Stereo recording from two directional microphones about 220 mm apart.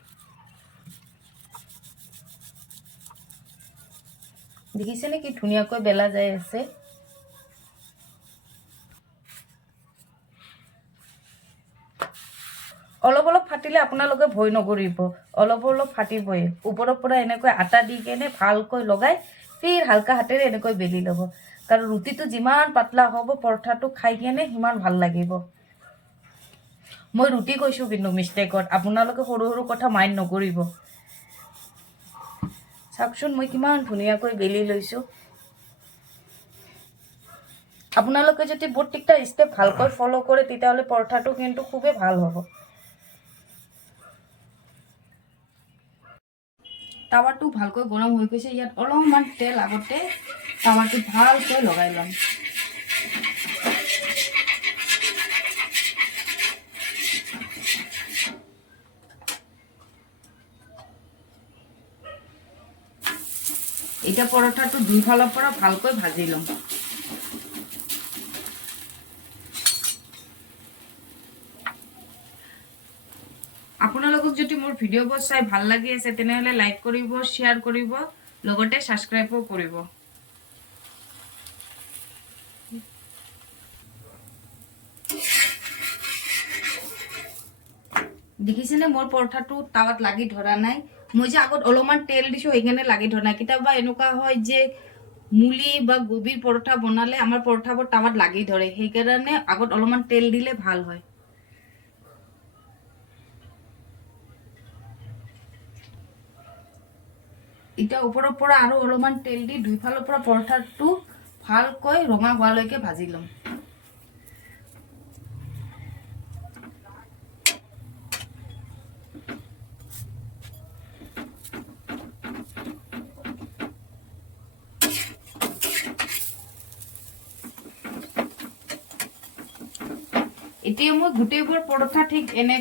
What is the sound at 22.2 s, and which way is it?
A woman's voice, 10° right (ahead or behind).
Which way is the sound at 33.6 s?
10° right (ahead or behind).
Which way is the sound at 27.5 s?
10° right (ahead or behind).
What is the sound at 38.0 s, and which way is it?
A woman's voice, 15° right (ahead or behind).